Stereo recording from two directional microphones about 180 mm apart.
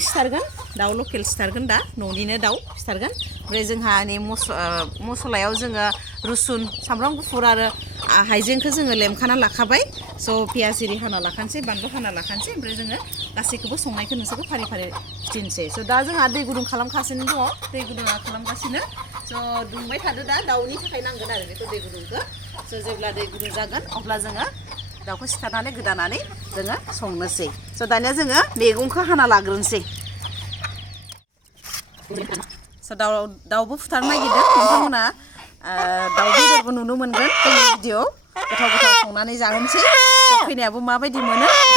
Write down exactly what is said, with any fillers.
सिथारगोन दाउ लकेल सिथारगोन दा न'निनो दाउ सिथारगोन ओमफ्राय जोंहा नै मस्लायाव जोङो रुसुन सामब्राम गुफुर आरो हाइजेंखौ जोङो लेमखाना लाखाबाय स' पियाज एरि हाना लाखानोसै बानलु हाना लाखानोसै ओमफ्राय जोङो गासैखौबो संनायखौ नोंसोरखौ फारि फारि खिथिनोसै स' दा जोंहा दै गुदुं खालामगासिनो दङ दै गुदुङा खालामगासिनो स' दुंबाय थादो दा दाउनि थाखाय नांगोन आरो बेखौ दै गुदुंखौ स' जेब्ला दै गुदुं जागोन अब्ला जोङो दाउखौ सिथारनानै गोदानानै जोङो संनोसै स' दानिया जोङो मैगंखौ हाना लाग्रोनोसै स' दाउ दाउबो फुथारनो नागिरदों नोंथांमोना दाउ बेदरबो नुनो मोनगोन जोंनि भिडिअ गोथाव गोथाव संनानै जाहोनोसै फैनायाबो माबायदि मोनो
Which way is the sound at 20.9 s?
65° right (ahead or behind).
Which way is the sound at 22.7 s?
45° right (ahead or behind).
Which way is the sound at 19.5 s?
60° right (ahead or behind).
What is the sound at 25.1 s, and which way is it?
Speech, 10° left (ahead or behind).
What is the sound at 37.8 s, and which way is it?
Speech, 20° left (ahead or behind).